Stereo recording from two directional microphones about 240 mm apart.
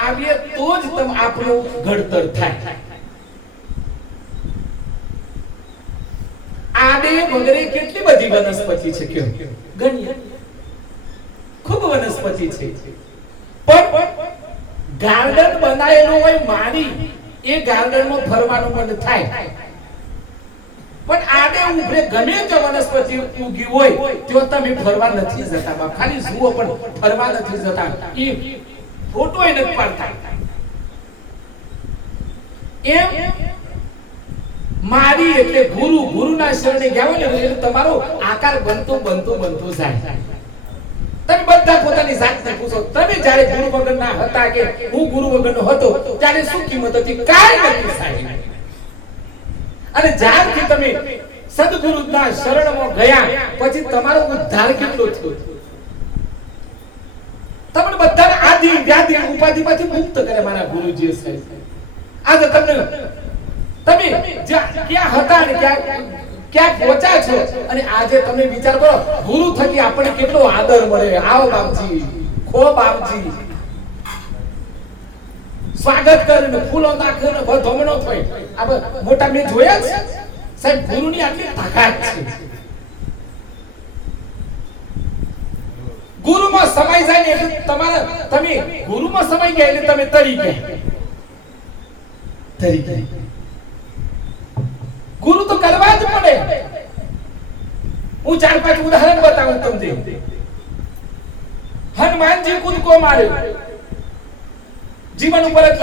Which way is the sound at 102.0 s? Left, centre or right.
Centre.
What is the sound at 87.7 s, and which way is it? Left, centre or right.
Speech, centre.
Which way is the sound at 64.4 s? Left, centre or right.
Centre.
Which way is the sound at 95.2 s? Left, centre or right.
Centre.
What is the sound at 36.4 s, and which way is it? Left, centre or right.
A man's voice, centre.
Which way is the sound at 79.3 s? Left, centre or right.
Centre.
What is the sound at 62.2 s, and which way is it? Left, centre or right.
A man's voice, centre.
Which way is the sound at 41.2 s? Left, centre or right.
Centre.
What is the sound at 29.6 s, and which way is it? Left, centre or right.
A man's voice, centre.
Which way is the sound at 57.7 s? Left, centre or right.
Centre.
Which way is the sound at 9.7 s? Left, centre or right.
Centre.